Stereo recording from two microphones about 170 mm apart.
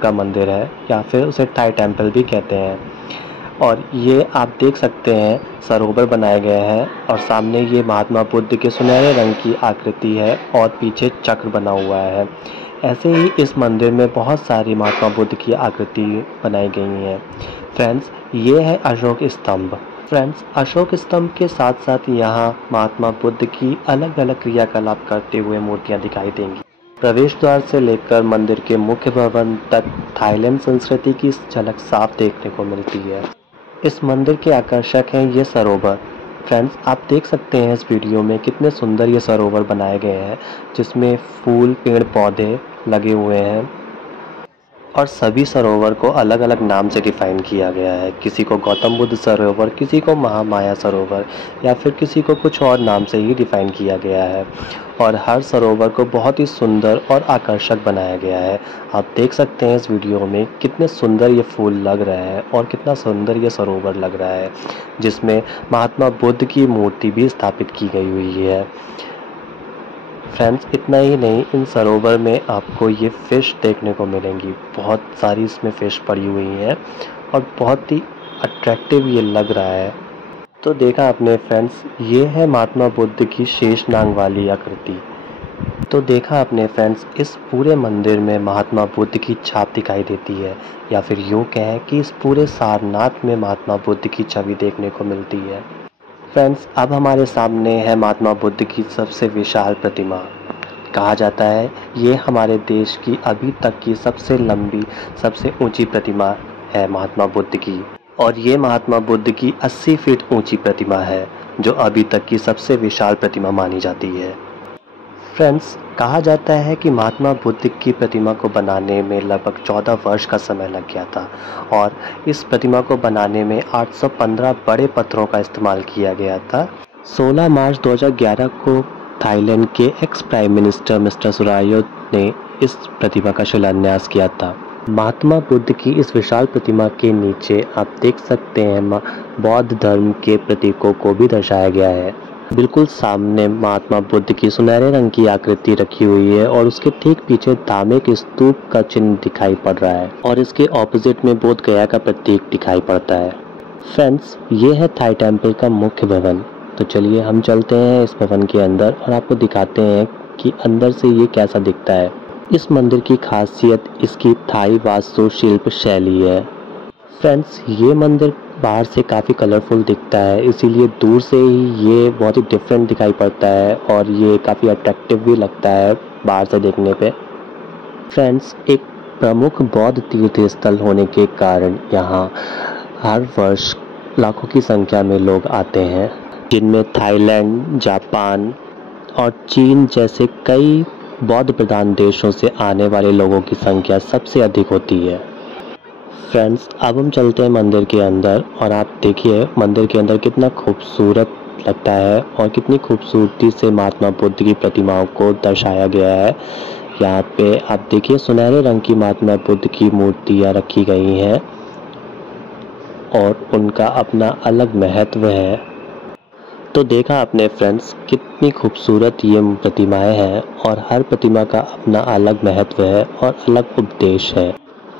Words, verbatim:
का मंदिर है या फिर उसे थाई टेम्पल भी कहते हैं। और ये आप देख सकते हैं सरोवर बनाए गए हैं और सामने ये महात्मा बुद्ध के सुनहरे रंग की आकृति है और पीछे चक्र बना हुआ है। ऐसे ही इस मंदिर में बहुत सारी महात्मा बुद्ध की आकृति बनाई गई हैं। फ्रेंड्स, ये है अशोक स्तंभ। फ्रेंड्स, अशोक स्तंभ के साथ साथ यहाँ महात्मा बुद्ध की अलग अलग क्रियाकलाप करते हुए मूर्तियाँ दिखाई देंगी। प्रवेश द्वार से लेकर मंदिर के मुख्य भवन तक थाईलैंड संस्कृति की झलक साफ देखने को मिलती है। इस मंदिर के आकर्षक हैं ये सरोवर। फ्रेंड्स, आप देख सकते हैं इस वीडियो में कितने सुंदर ये सरोवर बनाए गए हैं, जिसमें फूल पेड़ पौधे लगे हुए हैं और सभी सरोवर को अलग अलग नाम से डिफाइन किया गया है। किसी को गौतम बुद्ध सरोवर, किसी को महामाया सरोवर या फिर किसी को कुछ और नाम से ही डिफाइन किया गया है। और हर सरोवर को बहुत ही सुंदर और आकर्षक बनाया गया है। आप देख सकते हैं इस वीडियो में कितने सुंदर ये फूल लग रहे हैं और कितना सुंदर ये सरोवर लग रहा है, जिसमें महात्मा बुद्ध की मूर्ति भी स्थापित की गई हुई है। फ्रेंड्स, इतना ही नहीं, इन सरोवर में आपको ये फ़िश देखने को मिलेंगी। बहुत सारी इसमें फ़िश पड़ी हुई हैं और बहुत ही अट्रैक्टिव ये लग रहा है। तो देखा आपने फ्रेंड्स, ये है महात्मा बुद्ध की शेष नाग वाली आकृति। तो देखा आपने फ्रेंड्स, इस पूरे मंदिर में महात्मा बुद्ध की छाप दिखाई देती है, या फिर यूँ कहें कि इस पूरे सारनाथ में महात्मा बुद्ध की छवि देखने को मिलती है। फ्रेंड्स, अब हमारे सामने है महात्मा बुद्ध की सबसे विशाल प्रतिमा। कहा जाता है ये हमारे देश की अभी तक की सबसे लंबी, सबसे ऊंची प्रतिमा है महात्मा बुद्ध की। और ये महात्मा बुद्ध की अस्सी फीट ऊंची प्रतिमा है, जो अभी तक की सबसे विशाल प्रतिमा मानी जाती है। फ्रेंड्स, कहा जाता है कि महात्मा बुद्ध की प्रतिमा को बनाने में लगभग चौदह वर्ष का समय लग गया था और इस प्रतिमा को बनाने में आठ सौ पंद्रह बड़े पत्थरों का इस्तेमाल किया गया था। सोलह मार्च दो हज़ार ग्यारह को थाईलैंड के एक्स प्राइम मिनिस्टर मिस्टर सुरायोत ने इस प्रतिमा का शिलान्यास किया था। महात्मा बुद्ध की इस विशाल प्रतिमा के नीचे आप देख सकते हैं बौद्ध धर्म के प्रतीकों को भी दर्शाया गया है। बिल्कुल सामने महात्मा बुद्ध की सुनहरे रंग की आकृति रखी हुई है और उसके ठीक पीछे धार्मिक स्तूप का चिन्ह दिखाई पड़ रहा है और इसके ऑपोजिट में बोध गया का प्रतीक दिखाई पड़ता है। फ्रेंड्स, ये है थाई टेम्पल का मुख्य भवन। तो चलिए हम चलते हैं इस भवन के अंदर और आपको दिखाते हैं कि अंदर से ये कैसा दिखता है। इस मंदिर की खासियत इसकी थाई वास्तुशिल्प शैली है। फ्रेंड्स, ये मंदिर बाहर से काफ़ी कलरफुल दिखता है, इसीलिए दूर से ही ये बहुत ही डिफरेंट दिखाई पड़ता है और ये काफ़ी अट्रैक्टिव भी लगता है बाहर से देखने पे। फ्रेंड्स, एक प्रमुख बौद्ध तीर्थ स्थल होने के कारण यहाँ हर वर्ष लाखों की संख्या में लोग आते हैं, जिनमें थाईलैंड, जापान और चीन जैसे कई बौद्ध प्रधान देशों से आने वाले लोगों की संख्या सबसे अधिक होती है। फ्रेंड्स, अब हम चलते हैं मंदिर के अंदर और आप देखिए मंदिर के अंदर कितना खूबसूरत लगता है और कितनी खूबसूरती से महात्मा बुद्ध की प्रतिमाओं को दर्शाया गया है। यहाँ पे आप देखिए सुनहरे रंग की महात्मा बुद्ध की मूर्तियाँ रखी गई हैं और उनका अपना अलग महत्व है। तो देखा आपने फ्रेंड्स, कितनी खूबसूरत ये प्रतिमाएं हैं और हर प्रतिमा का अपना अलग महत्व है और अलग उपदेश है।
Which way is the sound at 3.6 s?
25° left (ahead or behind).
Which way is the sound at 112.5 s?
25° left (ahead or behind).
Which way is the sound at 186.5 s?
40° left (ahead or behind).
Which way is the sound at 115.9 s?
25° left (ahead or behind).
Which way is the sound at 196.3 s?
40° left (ahead or behind).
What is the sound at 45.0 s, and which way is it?
Speech, 25° left (ahead or behind).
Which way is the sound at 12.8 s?
30° left (ahead or behind).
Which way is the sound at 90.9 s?
25° left (ahead or behind).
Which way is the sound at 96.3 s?
25° left (ahead or behind).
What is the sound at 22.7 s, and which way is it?
Speech, 25° left (ahead or behind).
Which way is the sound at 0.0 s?
25° left (ahead or behind).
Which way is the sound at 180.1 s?
25° left (ahead or behind).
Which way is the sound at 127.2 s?
35° left (ahead or behind).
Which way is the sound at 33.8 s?
30° left (ahead or behind).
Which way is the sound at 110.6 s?
25° left (ahead or behind).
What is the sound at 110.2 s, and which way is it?
Speech, 15° left (ahead or behind).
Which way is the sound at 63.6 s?
20° left (ahead or behind).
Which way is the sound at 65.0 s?
25° left (ahead or behind).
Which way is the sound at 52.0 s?
20° left (ahead or behind).